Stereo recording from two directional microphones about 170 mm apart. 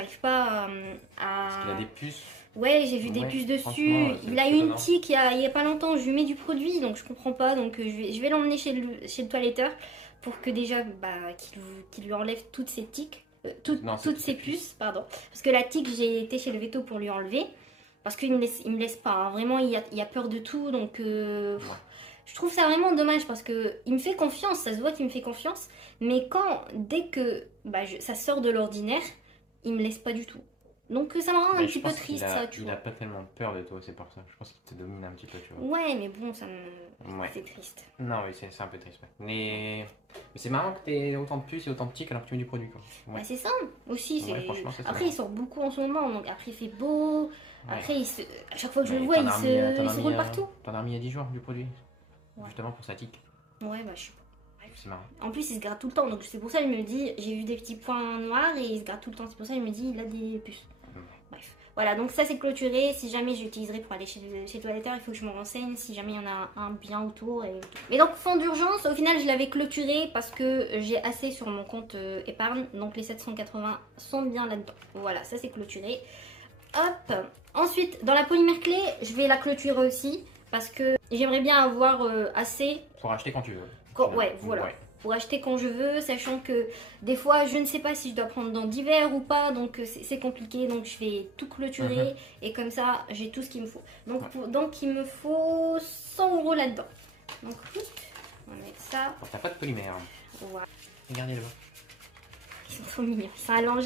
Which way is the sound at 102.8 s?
35° right (ahead or behind).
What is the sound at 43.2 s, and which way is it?
A woman's voice, 35° right (ahead or behind).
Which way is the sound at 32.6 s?
35° left (ahead or behind).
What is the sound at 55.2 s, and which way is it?
A woman's voice, 40° right (ahead or behind).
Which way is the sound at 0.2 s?
40° right (ahead or behind).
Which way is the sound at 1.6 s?
40° left (ahead or behind).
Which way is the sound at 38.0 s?
40° left (ahead or behind).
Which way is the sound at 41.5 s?
35° left (ahead or behind).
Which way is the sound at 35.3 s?
40° right (ahead or behind).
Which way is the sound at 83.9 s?
35° right (ahead or behind).